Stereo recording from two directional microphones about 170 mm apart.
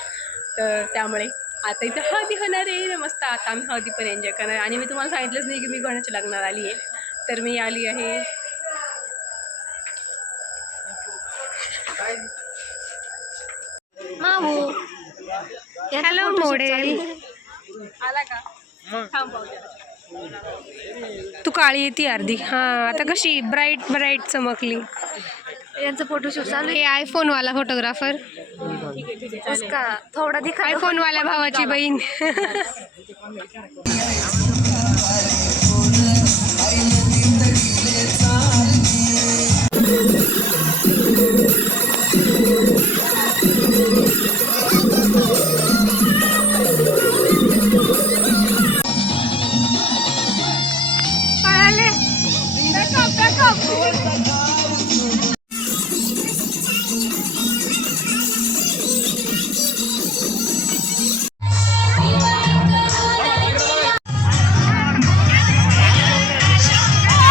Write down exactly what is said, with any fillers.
तर त्यामुळे आता इथं हळदी होणार आहे मस्त. आता आम्ही हळदी पण एन्जॉय करणार. आणि मी तुम्हाला सांगितलंच नाही की मी कोणाच्या लग्नात आली आहे. तर मी आली आहे माऊ. हॅलो मॉडेल आला का? तू काळी येते अर्धी. हां आता कशी ब्राईट ब्राईट चमकली. यांचा फोटोशूट चालू आहे. आयफोन वाला फोटोग्राफर उसका थोड़ा दिखा. आयफोन वाल्या भावाची बहीण.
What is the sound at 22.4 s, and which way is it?
Speech, 10° right (ahead or behind).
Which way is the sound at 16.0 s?
10° right (ahead or behind).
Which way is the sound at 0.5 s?
10° right (ahead or behind).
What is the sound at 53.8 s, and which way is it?
Music, 50° left (ahead or behind).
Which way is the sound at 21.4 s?
10° right (ahead or behind).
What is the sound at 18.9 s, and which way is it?
Speech, 10° left (ahead or behind).